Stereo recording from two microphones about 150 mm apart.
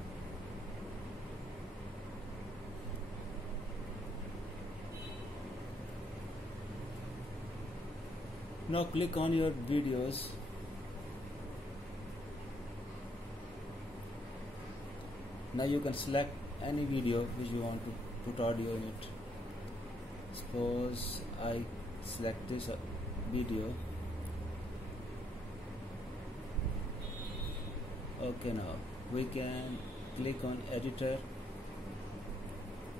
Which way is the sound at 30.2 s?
40° left (ahead or behind).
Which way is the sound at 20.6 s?
40° left (ahead or behind).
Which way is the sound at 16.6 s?
35° left (ahead or behind).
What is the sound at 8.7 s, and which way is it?
Speech, 40° left (ahead or behind).